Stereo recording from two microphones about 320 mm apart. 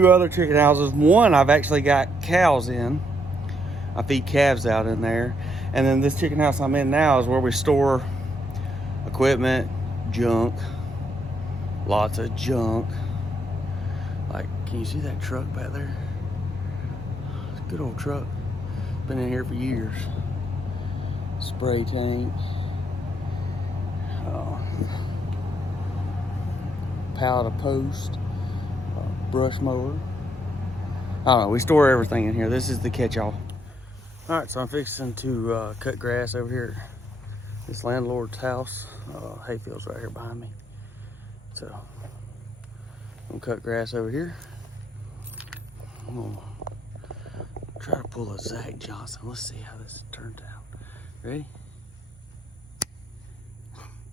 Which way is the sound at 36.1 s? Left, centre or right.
Centre.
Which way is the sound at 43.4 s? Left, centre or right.
Centre.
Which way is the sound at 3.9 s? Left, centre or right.
Centre.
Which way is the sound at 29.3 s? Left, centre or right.
Centre.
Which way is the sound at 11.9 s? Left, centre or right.
Centre.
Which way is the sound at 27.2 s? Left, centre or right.
Centre.